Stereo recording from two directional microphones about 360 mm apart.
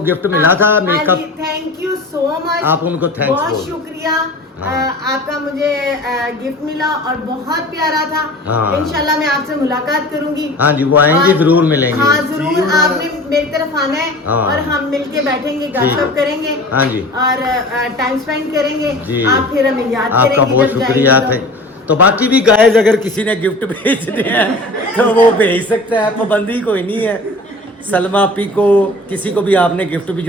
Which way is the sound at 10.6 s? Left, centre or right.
Centre.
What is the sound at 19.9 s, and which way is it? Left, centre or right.
Speech, centre.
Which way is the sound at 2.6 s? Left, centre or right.
Centre.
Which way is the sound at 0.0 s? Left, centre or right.
Centre.